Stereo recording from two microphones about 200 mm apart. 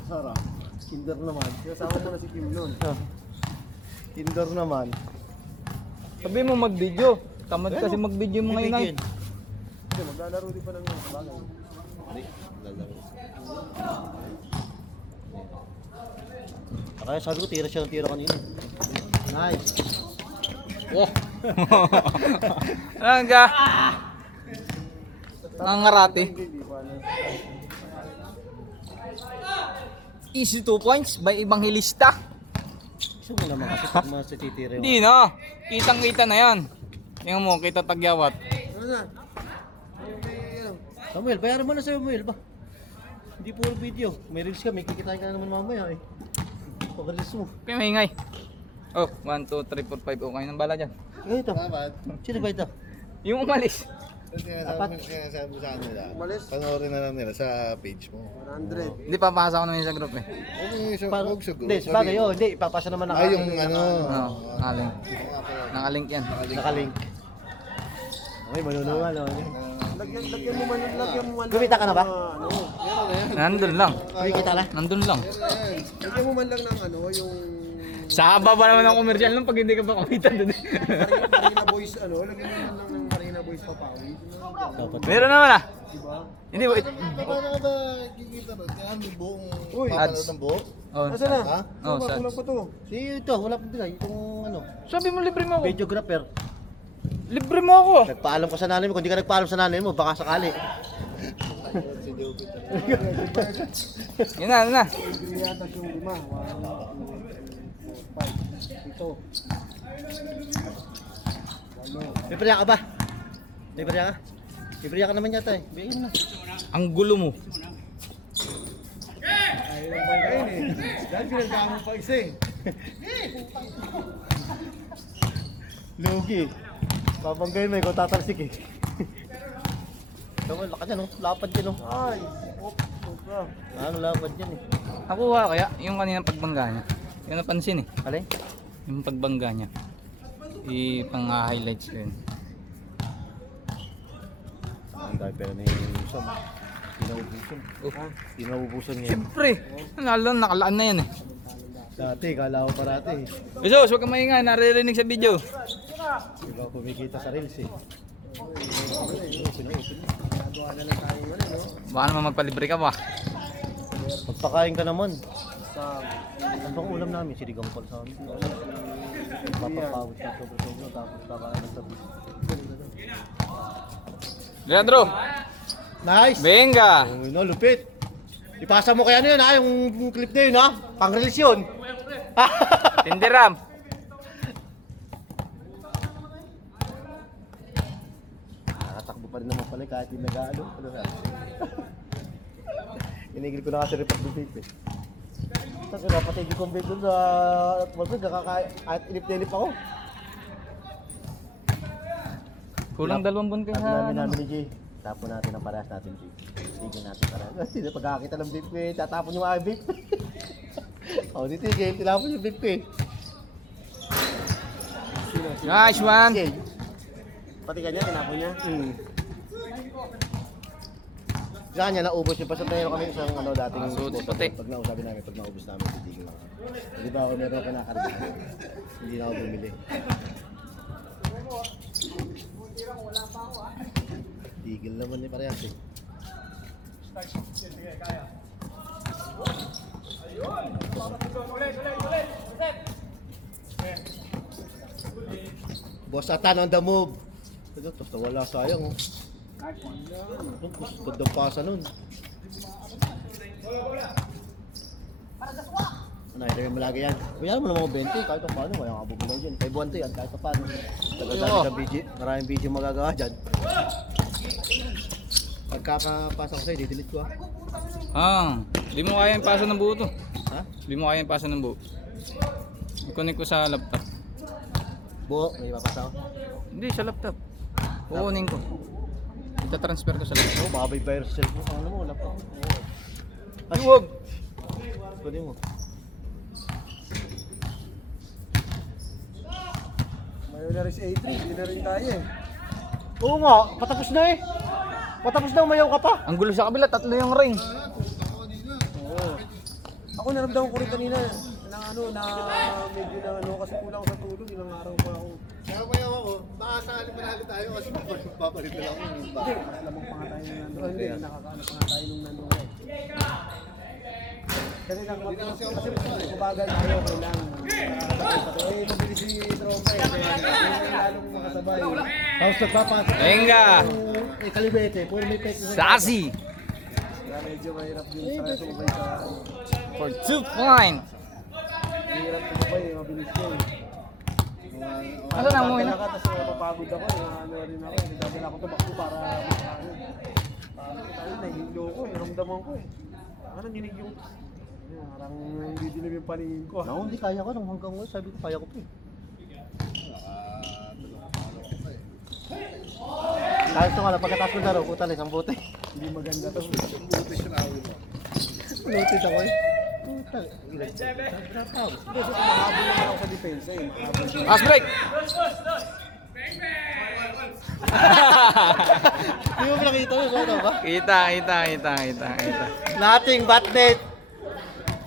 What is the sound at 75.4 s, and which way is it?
A man's voice, 55° left (ahead or behind).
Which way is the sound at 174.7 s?
25° left (ahead or behind).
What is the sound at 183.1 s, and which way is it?
Speech, 10° right (ahead or behind).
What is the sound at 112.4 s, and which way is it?
Speech, 55° left (ahead or behind).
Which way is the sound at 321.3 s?
60° left (ahead or behind).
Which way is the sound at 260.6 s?
20° right (ahead or behind).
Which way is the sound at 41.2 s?
45° left (ahead or behind).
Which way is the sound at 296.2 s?
15° right (ahead or behind).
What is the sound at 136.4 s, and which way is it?
Speech, 15° right (ahead or behind).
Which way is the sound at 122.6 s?
50° left (ahead or behind).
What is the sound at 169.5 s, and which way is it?
Speech, 10° left (ahead or behind).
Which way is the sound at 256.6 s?
40° left (ahead or behind).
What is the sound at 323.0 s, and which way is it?
Speech, 35° left (ahead or behind).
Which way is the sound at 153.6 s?
40° left (ahead or behind).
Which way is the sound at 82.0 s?
55° left (ahead or behind).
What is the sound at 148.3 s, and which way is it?
Speech, 5° left (ahead or behind).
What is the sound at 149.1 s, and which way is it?
Speech, 10° right (ahead or behind).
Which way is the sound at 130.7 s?
10° left (ahead or behind).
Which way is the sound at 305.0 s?
45° left (ahead or behind).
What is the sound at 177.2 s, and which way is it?
Speech, 55° left (ahead or behind).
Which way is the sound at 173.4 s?
15° right (ahead or behind).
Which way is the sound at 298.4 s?
55° left (ahead or behind).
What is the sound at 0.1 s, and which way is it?
Speech, 25° left (ahead or behind).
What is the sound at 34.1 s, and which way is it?
A man's voice, 50° left (ahead or behind).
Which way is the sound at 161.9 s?
15° left (ahead or behind).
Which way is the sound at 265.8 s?
50° left (ahead or behind).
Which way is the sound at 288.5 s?
55° left (ahead or behind).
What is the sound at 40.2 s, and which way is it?
Music, 50° left (ahead or behind).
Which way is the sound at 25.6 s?
20° right (ahead or behind).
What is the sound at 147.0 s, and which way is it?
Speech, 10° left (ahead or behind).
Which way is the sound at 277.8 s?
15° left (ahead or behind).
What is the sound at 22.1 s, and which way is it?
Snicker, 45° left (ahead or behind).